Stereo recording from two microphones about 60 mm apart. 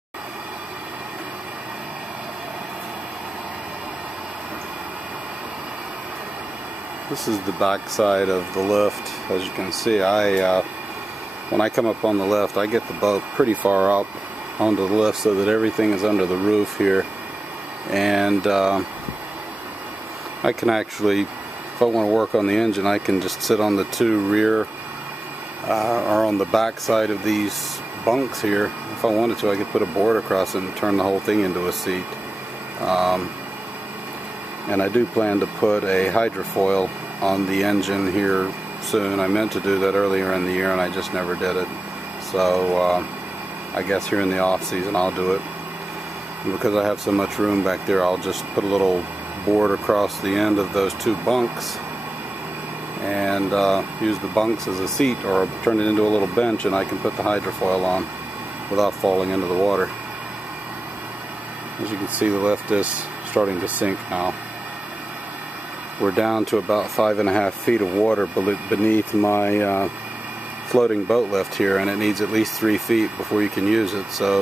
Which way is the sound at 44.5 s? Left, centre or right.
Centre.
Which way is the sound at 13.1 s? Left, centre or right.
Right.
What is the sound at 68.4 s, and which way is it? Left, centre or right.
Speech, left.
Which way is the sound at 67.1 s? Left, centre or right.
Centre.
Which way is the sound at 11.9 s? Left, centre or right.
Centre.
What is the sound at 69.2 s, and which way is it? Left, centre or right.
Speech, left.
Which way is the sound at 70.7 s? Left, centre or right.
Centre.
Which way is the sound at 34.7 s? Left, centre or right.
Left.